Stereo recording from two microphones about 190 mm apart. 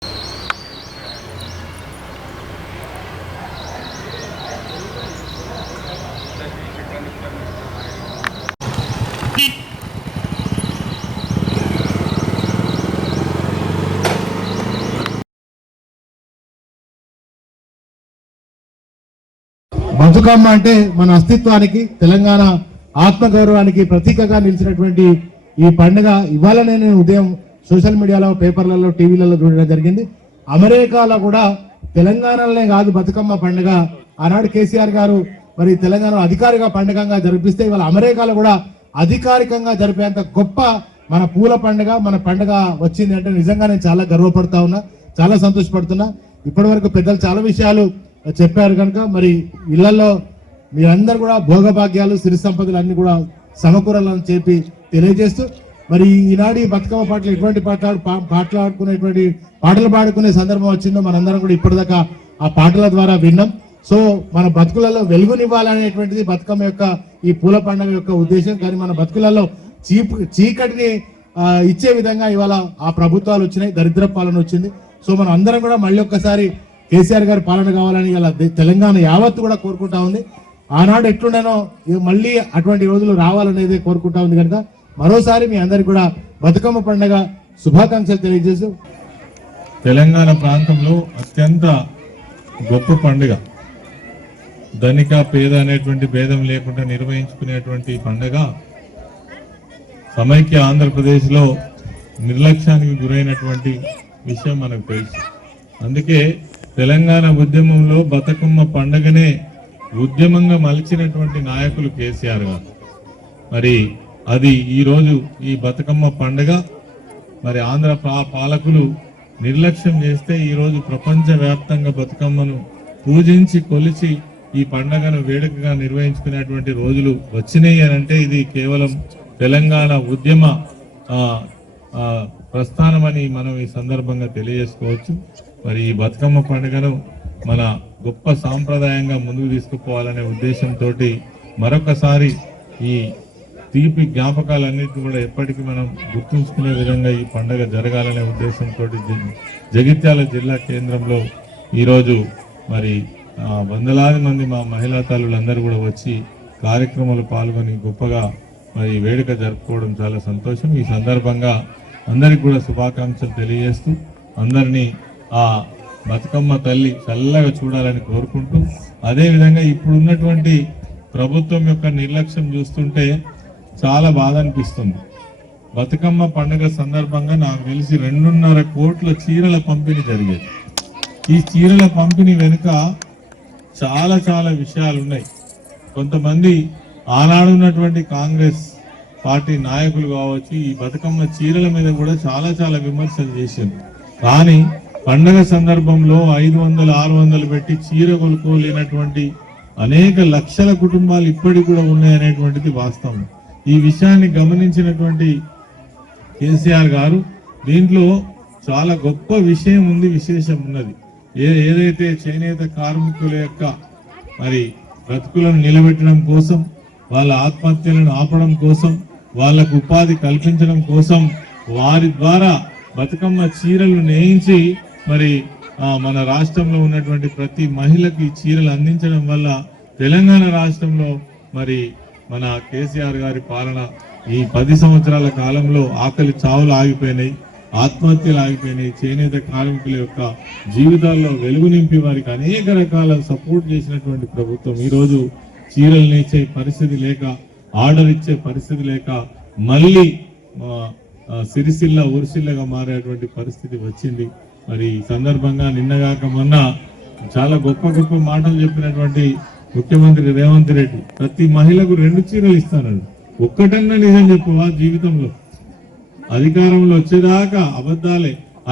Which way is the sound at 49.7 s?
35° right (ahead or behind).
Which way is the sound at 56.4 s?
40° right (ahead or behind).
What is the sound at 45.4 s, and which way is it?
A man's voice, 40° right (ahead or behind).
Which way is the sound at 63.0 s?
40° right (ahead or behind).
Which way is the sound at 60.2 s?
40° right (ahead or behind).